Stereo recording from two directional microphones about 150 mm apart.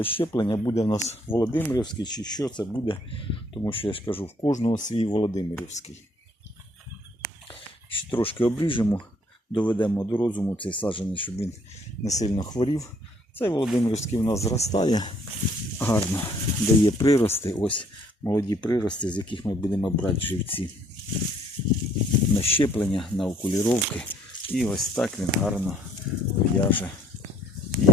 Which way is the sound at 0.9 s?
45° left (ahead or behind).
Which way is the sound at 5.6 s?
50° left (ahead or behind).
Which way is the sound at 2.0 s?
25° left (ahead or behind).